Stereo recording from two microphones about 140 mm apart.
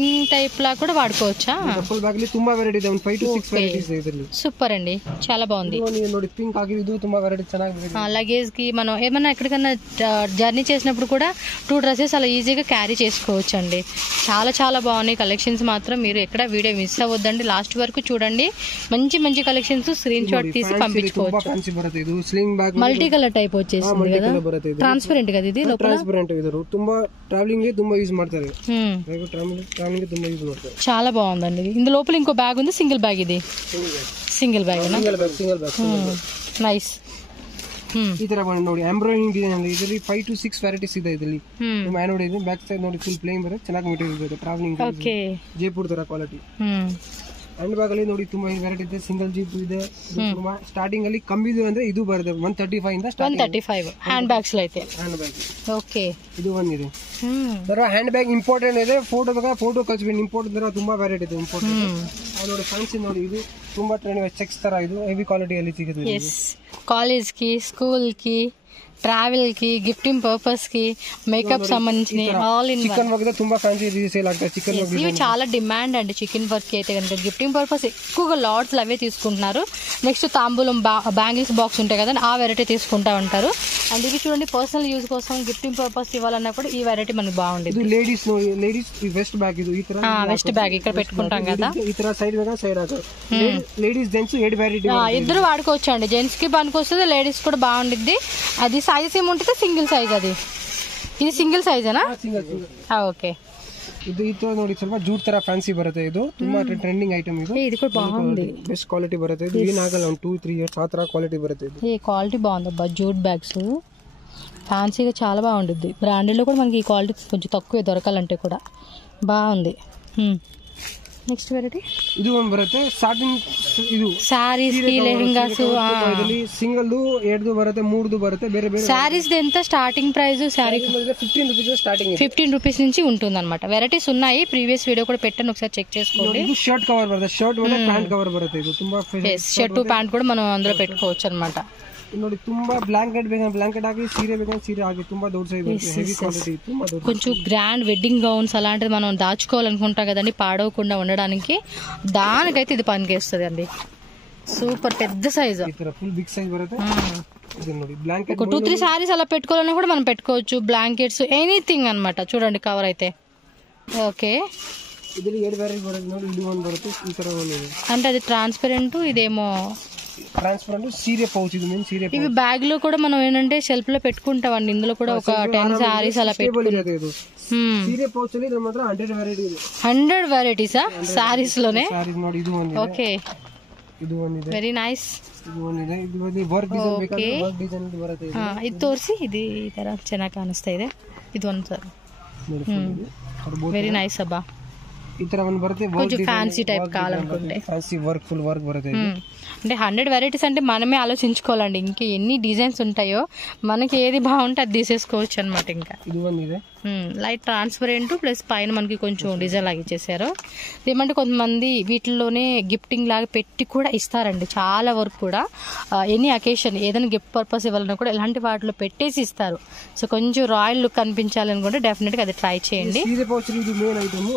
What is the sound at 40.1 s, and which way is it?
Speech, 90° right.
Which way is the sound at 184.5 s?
Centre (ahead or behind).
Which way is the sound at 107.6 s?
25° left (ahead or behind).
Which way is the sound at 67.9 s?
25° right (ahead or behind).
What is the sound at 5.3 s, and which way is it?
Speech, 40° right (ahead or behind).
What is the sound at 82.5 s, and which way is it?
Speech, 10° right (ahead or behind).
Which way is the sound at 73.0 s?
90° right.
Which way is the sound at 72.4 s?
Centre (ahead or behind).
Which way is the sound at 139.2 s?
20° right (ahead or behind).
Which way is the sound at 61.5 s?
25° right (ahead or behind).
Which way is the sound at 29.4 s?
55° right (ahead or behind).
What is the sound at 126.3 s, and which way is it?
A man's voice, 75° right (ahead or behind).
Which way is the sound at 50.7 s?
65° right (ahead or behind).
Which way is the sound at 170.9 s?
90° right.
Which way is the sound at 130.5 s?
45° right (ahead or behind).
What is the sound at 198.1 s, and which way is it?
Speech, 90° right.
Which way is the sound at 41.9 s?
90° right.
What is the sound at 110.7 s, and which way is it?
Speech, 65° right (ahead or behind).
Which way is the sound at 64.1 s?
60° right (ahead or behind).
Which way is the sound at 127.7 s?
65° right (ahead or behind).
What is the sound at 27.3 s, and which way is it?
Speech, 70° right (ahead or behind).